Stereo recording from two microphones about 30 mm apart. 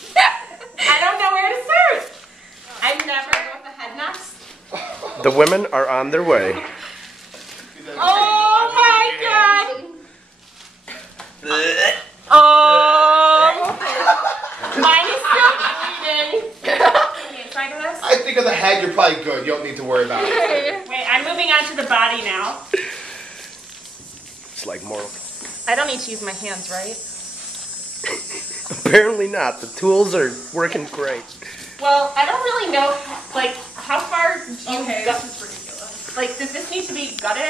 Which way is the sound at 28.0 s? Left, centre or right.
Left.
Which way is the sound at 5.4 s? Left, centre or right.
Centre.